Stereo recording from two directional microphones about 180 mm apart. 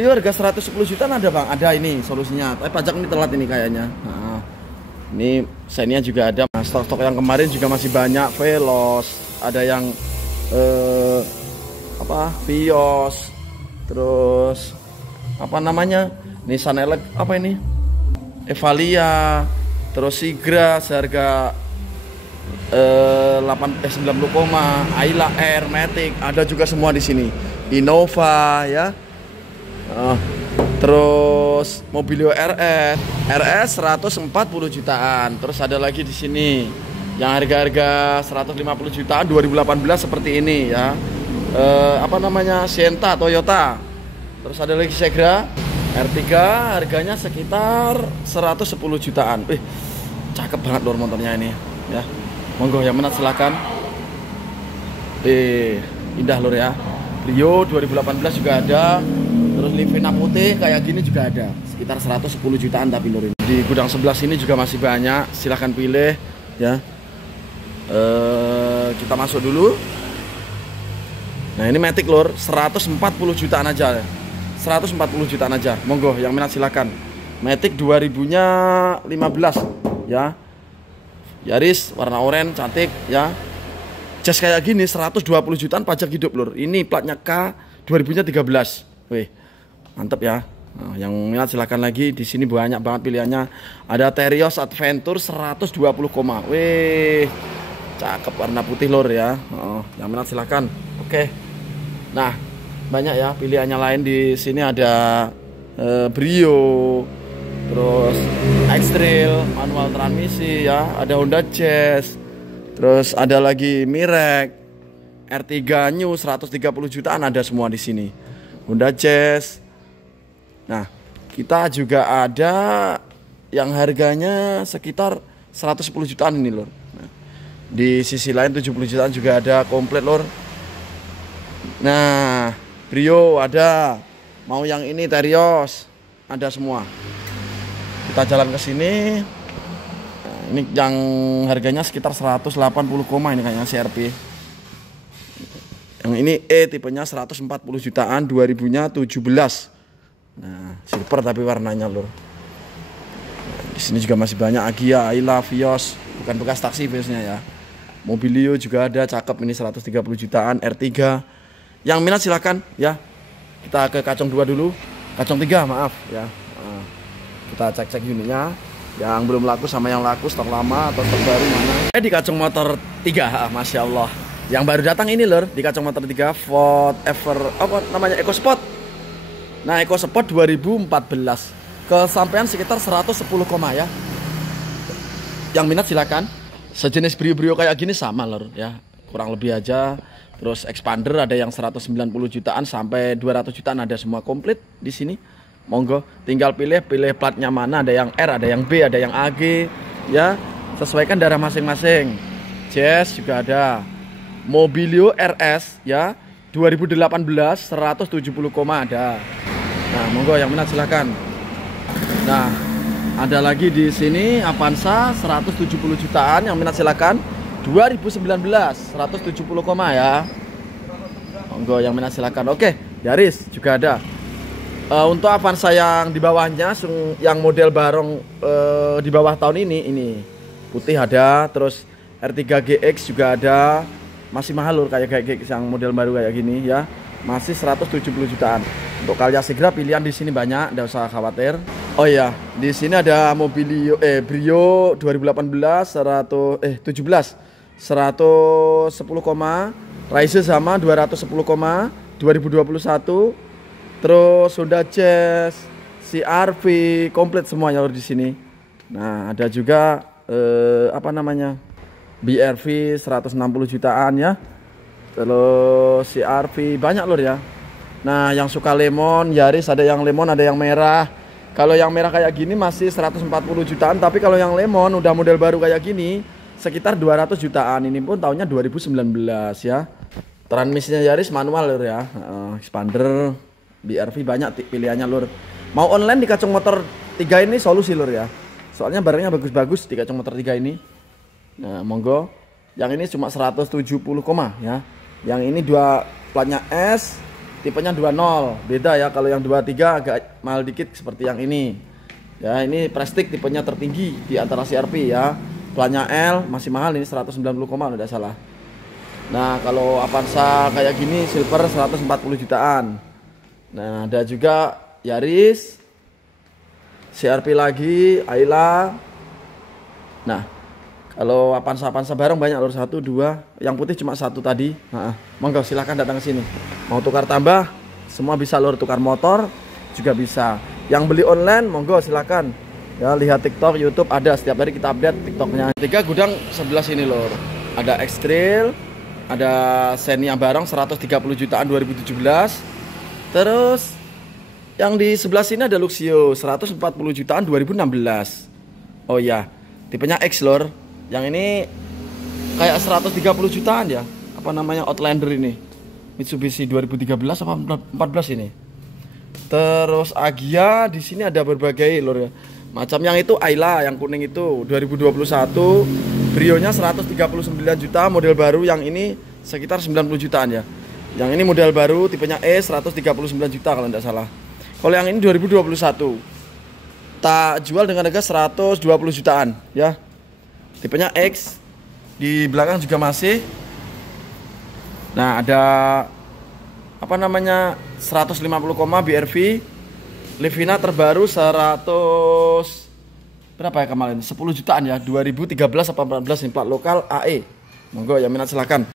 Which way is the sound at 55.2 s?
5° right (ahead or behind).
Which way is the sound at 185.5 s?
10° right (ahead or behind).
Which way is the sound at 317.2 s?
Centre (ahead or behind).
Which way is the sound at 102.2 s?
5° right (ahead or behind).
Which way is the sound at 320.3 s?
5° left (ahead or behind).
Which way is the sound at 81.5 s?
Centre (ahead or behind).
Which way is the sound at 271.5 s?
5° right (ahead or behind).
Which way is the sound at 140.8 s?
5° right (ahead or behind).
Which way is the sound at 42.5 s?
5° right (ahead or behind).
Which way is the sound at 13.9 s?
20° right (ahead or behind).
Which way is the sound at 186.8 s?
5° left (ahead or behind).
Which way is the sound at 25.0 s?
5° right (ahead or behind).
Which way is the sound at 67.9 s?
5° right (ahead or behind).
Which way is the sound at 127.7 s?
Centre (ahead or behind).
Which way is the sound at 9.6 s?
5° right (ahead or behind).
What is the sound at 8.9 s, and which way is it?
Speech, 20° right (ahead or behind).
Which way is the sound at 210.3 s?
5° left (ahead or behind).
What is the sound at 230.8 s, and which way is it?
Speech, centre (ahead or behind).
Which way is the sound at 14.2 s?
Centre (ahead or behind).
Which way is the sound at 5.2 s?
5° right (ahead or behind).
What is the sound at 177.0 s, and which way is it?
A man's voice, 5° left (ahead or behind).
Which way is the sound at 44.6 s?
10° right (ahead or behind).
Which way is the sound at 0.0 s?
5° right (ahead or behind).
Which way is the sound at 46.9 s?
10° right (ahead or behind).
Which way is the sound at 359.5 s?
10° right (ahead or behind).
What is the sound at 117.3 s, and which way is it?
Speech, centre (ahead or behind).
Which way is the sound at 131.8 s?
Centre (ahead or behind).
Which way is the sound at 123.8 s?
20° right (ahead or behind).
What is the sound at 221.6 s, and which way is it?
Speech, centre (ahead or behind).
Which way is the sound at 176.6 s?
5° right (ahead or behind).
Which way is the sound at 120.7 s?
Centre (ahead or behind).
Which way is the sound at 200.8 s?
10° left (ahead or behind).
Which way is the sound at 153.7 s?
Centre (ahead or behind).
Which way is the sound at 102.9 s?
15° right (ahead or behind).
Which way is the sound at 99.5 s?
15° right (ahead or behind).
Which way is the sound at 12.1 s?
15° right (ahead or behind).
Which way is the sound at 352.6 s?
5° right (ahead or behind).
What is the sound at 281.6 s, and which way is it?
Speech, 5° left (ahead or behind).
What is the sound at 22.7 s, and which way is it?
A man's voice, centre (ahead or behind).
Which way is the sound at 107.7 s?
20° right (ahead or behind).